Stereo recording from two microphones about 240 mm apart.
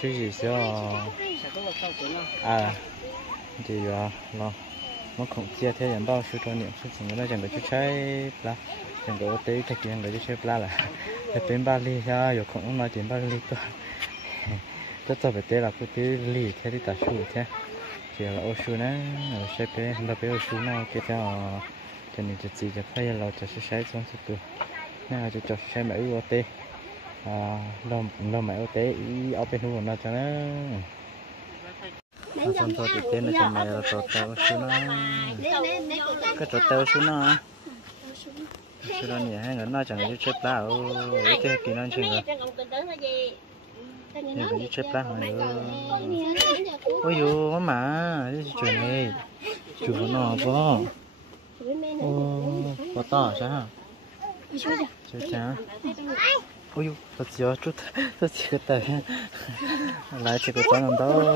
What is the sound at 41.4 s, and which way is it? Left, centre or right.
A child's voice, centre.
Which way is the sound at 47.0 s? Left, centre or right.
Centre.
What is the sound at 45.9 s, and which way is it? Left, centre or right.
A child's voice, right.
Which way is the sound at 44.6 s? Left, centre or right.
Centre.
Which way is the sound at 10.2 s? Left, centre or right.
Centre.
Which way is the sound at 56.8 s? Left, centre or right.
Centre.